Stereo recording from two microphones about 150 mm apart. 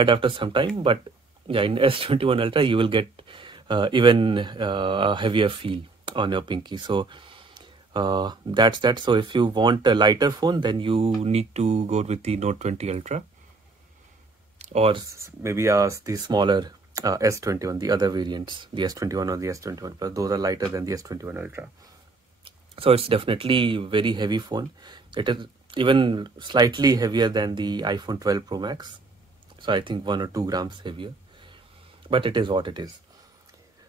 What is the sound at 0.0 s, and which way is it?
Speech, 35° right (ahead or behind).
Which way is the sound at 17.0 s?
20° right (ahead or behind).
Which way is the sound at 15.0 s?
20° right (ahead or behind).